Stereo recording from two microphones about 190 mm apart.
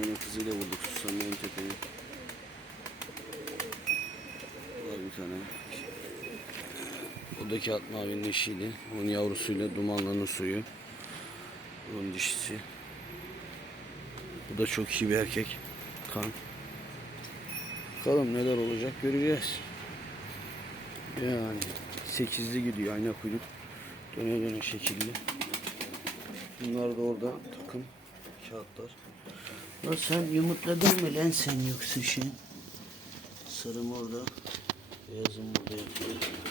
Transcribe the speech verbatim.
Kızıyla vurduk susamların tepeyi. Var bir tane. Oradaki at mavinin eşiydi. Onun yavrusuyla dumanlanın suyu. Bunun dişisi. Bu da çok iyi bir erkek. Kan. Bakalım neler olacak göreceğiz. Yani sekizli gidiyor ayna kuyruk. Döne döne şekilli. Bunlar da orada takım kağıtlar. Ya sen yumurtladın mı lan sen yoksa şey? Sarım orada. Beyazım burada yatıyor.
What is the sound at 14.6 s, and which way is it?
Speech, centre (ahead or behind).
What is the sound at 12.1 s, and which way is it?
Speech, centre (ahead or behind).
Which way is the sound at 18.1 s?
20° left (ahead or behind).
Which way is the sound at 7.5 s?
25° left (ahead or behind).